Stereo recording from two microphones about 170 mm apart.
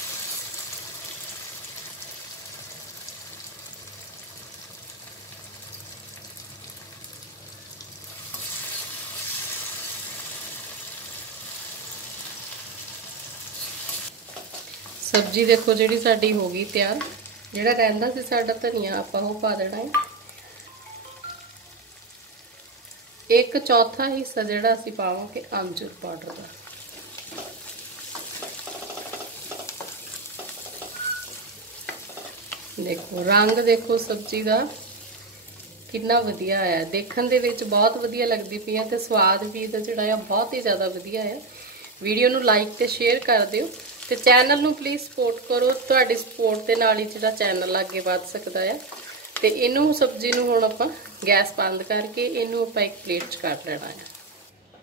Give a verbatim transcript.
सब्जी देखो जी साडी हो गई तैयार। जिहड़ा रहिंदा सी साडा धनिया आपां ओह पा देना है। एक चौथा हिस्सा जिहड़ा असीं पावांगे आमचूर पाउडर का। देखो रंग देखो सब्जी का कितना वधिया है, देखण दे विच बहुत वधिया लगदी पई है ते स्वाद भी इहदा जिहड़ा है बहुत ही ज़्यादा वधिया है। वीडियो नूं लाइक ते शेयर कर दिओ ते चैनल नूं प्लीज़ सपोर्ट करो। तुहाडी सपोर्ट दे नाल ही जिहड़ा चैनल अगे वध सकदा है। ते इनू सब्जी नूं हुण आपां गैस बंद करके इनू आपां एक प्लेट च कढ लेना है।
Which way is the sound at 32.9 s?
65° right (ahead or behind).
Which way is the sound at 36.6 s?
65° right (ahead or behind).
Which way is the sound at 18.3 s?
60° right (ahead or behind).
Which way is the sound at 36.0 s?
65° right (ahead or behind).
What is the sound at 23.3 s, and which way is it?
Speech, 60° right (ahead or behind).